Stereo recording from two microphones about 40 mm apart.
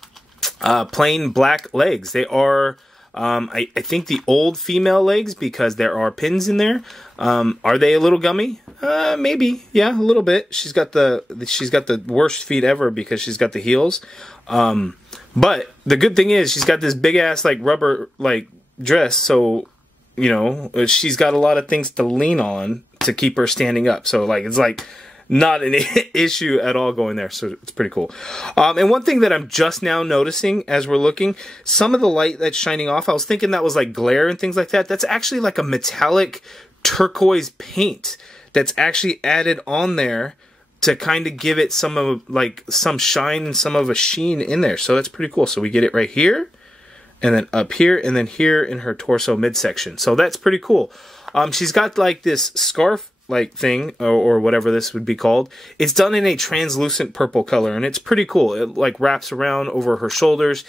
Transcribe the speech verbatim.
uh, plain black legs. They are, um, I, I think, the old female legs because there are pins in there. Um, are they a little gummy? Uh, maybe, yeah, a little bit. She's got the she's got the worst feet ever because she's got the heels. Um, but the good thing is she's got this big ass like rubber like dress, so you know she's got a lot of things to lean on to keep her standing up. So like it's like not an issue at all going there. So it's pretty cool. Um, and one thing that I'm just now noticing as we're looking, some of the light that's shining off, I was thinking that was like glare and things like that. That's actually like a metallic turquoise paint that's actually added on there to kind of give it some of like some shine and some of a sheen in there. So that's pretty cool. So we get it right here and then up here and then here in her torso midsection. So that's pretty cool. Um, she's got like this scarf like thing or, or whatever this would be called. It's done in a translucent purple color and it's pretty cool. It like wraps around over her shoulders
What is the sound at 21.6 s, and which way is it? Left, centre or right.
Speech, left.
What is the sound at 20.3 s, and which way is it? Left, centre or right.
Speech, centre.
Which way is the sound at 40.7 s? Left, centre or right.
Centre.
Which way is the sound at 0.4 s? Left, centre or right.
Centre.